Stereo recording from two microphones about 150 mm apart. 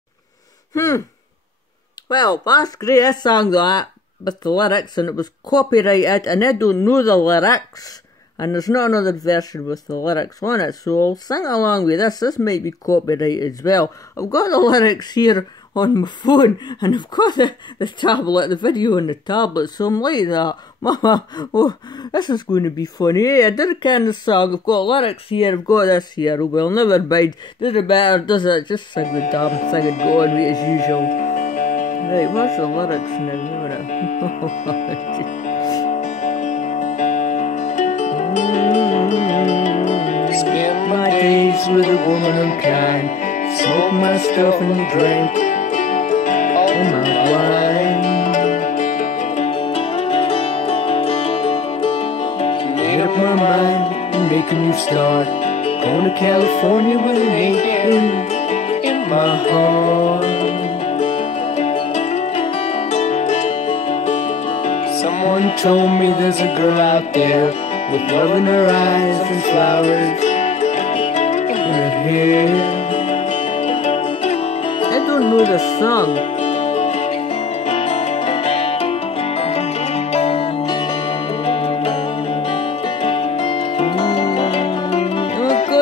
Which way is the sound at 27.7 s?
35° left (ahead or behind).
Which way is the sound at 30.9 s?
60° left (ahead or behind).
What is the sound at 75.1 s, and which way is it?
Speech, 45° left (ahead or behind).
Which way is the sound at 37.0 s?
55° left (ahead or behind).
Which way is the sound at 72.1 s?
50° left (ahead or behind).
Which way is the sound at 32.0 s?
20° left (ahead or behind).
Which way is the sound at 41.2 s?
20° left (ahead or behind).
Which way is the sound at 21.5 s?
30° left (ahead or behind).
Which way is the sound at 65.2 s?
50° left (ahead or behind).